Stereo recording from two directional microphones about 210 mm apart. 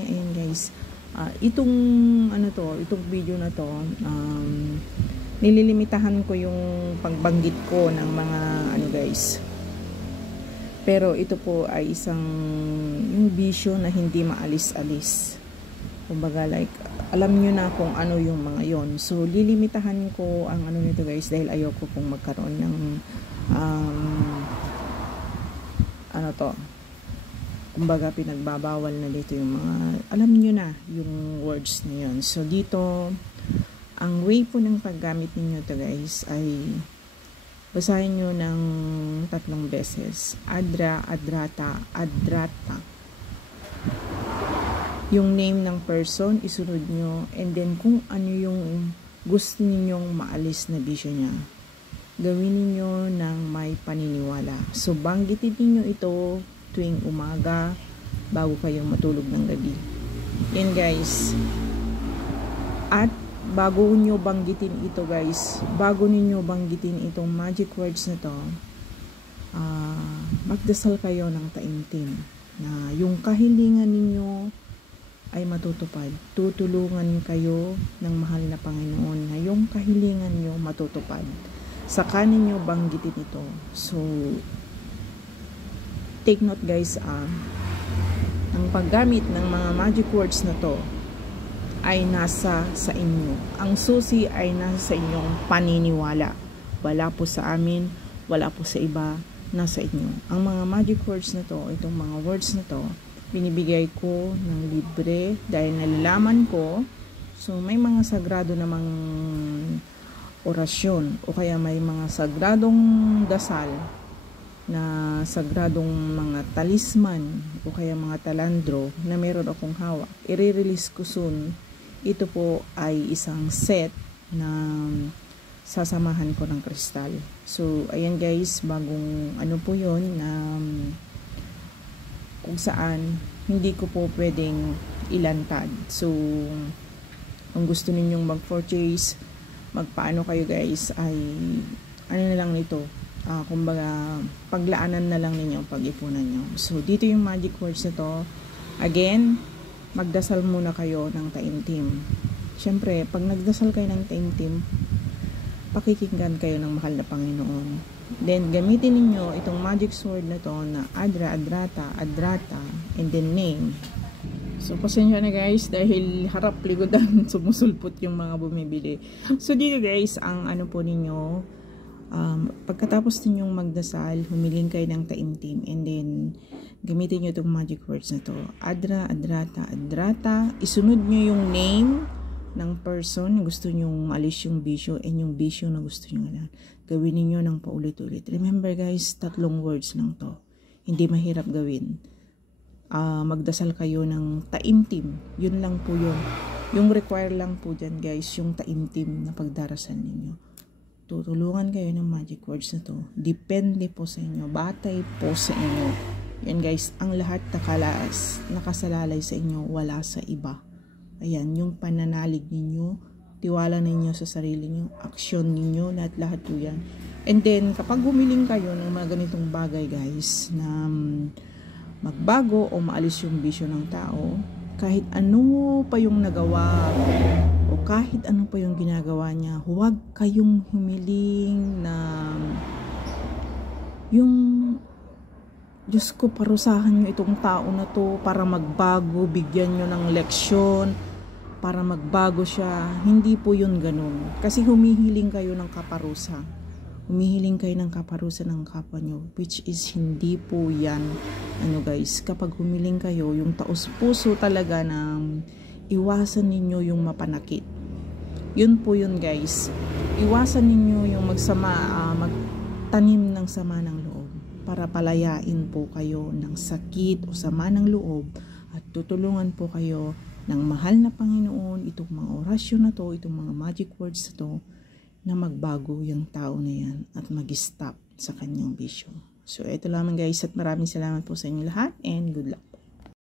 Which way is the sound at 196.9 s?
15° left (ahead or behind).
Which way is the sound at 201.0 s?
25° left (ahead or behind).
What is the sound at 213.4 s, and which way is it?
A woman's voice, 20° left (ahead or behind).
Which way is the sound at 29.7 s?
25° left (ahead or behind).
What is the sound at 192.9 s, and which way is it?
Speech, 20° left (ahead or behind).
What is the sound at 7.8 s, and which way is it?
Speech, 20° left (ahead or behind).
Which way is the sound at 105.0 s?
20° left (ahead or behind).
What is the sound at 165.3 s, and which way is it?
A woman's voice, 20° left (ahead or behind).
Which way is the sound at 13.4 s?
10° left (ahead or behind).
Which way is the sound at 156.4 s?
25° left (ahead or behind).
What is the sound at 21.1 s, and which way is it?
Speech, 10° left (ahead or behind).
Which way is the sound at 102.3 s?
15° left (ahead or behind).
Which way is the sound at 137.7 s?
15° left (ahead or behind).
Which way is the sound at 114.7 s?
20° left (ahead or behind).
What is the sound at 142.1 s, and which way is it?
A woman's voice, 20° left (ahead or behind).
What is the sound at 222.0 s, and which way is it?
A woman's voice, 20° left (ahead or behind).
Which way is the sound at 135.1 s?
20° left (ahead or behind).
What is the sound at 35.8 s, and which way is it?
Speech, 20° left (ahead or behind).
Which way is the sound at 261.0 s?
15° left (ahead or behind).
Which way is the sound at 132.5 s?
15° left (ahead or behind).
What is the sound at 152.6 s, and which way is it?
A woman's voice, 15° left (ahead or behind).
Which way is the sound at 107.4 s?
15° left (ahead or behind).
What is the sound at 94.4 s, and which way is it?
A woman's voice, 10° left (ahead or behind).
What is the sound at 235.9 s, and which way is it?
A woman's voice, 15° left (ahead or behind).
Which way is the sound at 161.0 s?
20° left (ahead or behind).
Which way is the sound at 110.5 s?
20° left (ahead or behind).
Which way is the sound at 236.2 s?
15° left (ahead or behind).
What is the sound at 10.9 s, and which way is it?
Speech, 15° left (ahead or behind).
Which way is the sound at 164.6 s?
20° left (ahead or behind).